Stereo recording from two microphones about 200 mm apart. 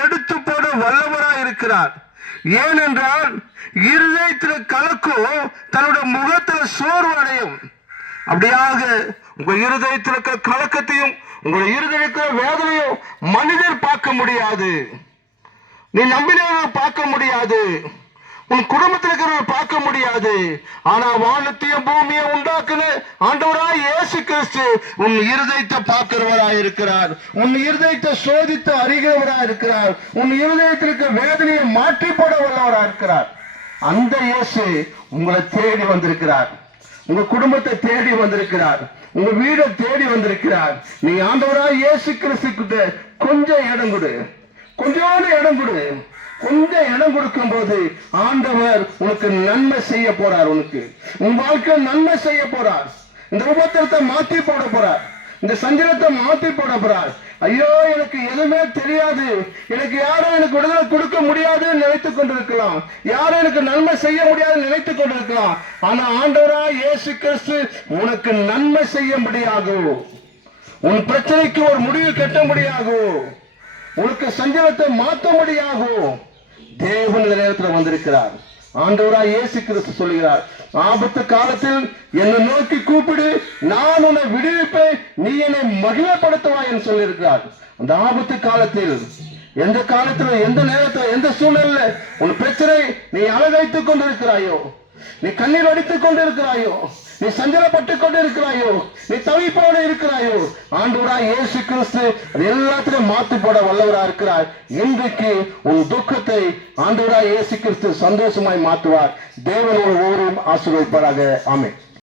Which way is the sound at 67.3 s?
50° right (ahead or behind).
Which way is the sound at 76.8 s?
50° right (ahead or behind).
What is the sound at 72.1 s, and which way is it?
A man's voice, 30° right (ahead or behind).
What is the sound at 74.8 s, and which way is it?
Speech, 50° right (ahead or behind).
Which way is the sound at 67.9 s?
45° right (ahead or behind).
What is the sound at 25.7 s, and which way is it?
A man's voice, 15° right (ahead or behind).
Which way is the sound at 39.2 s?
50° right (ahead or behind).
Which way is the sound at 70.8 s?
45° right (ahead or behind).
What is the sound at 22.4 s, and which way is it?
A man's voice, 20° left (ahead or behind).